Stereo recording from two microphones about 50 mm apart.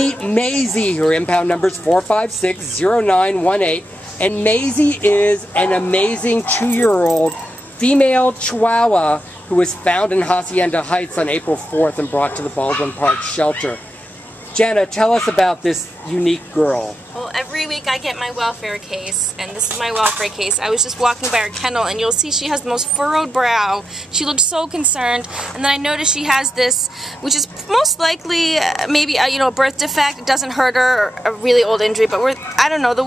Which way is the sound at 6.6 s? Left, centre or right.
Left.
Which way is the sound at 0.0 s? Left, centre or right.
Centre.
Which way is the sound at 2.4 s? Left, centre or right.
Left.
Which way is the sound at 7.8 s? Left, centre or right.
Left.